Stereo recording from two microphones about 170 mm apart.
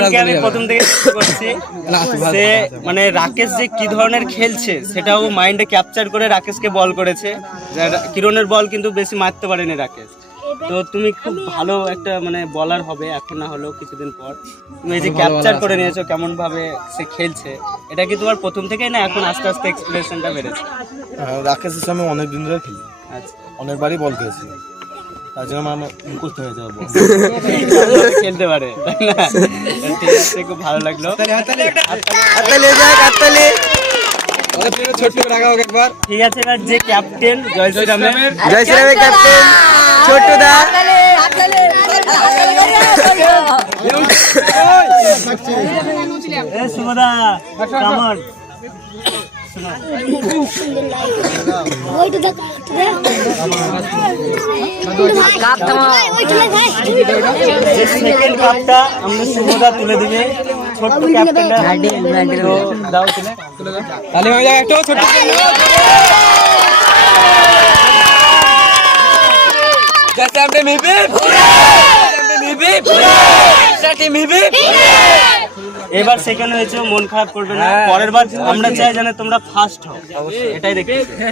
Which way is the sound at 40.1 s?
15° right (ahead or behind).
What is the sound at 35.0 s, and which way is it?
Music, 50° left (ahead or behind).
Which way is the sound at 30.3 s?
5° left (ahead or behind).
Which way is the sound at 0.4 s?
Centre (ahead or behind).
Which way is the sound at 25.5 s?
10° right (ahead or behind).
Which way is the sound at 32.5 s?
15° right (ahead or behind).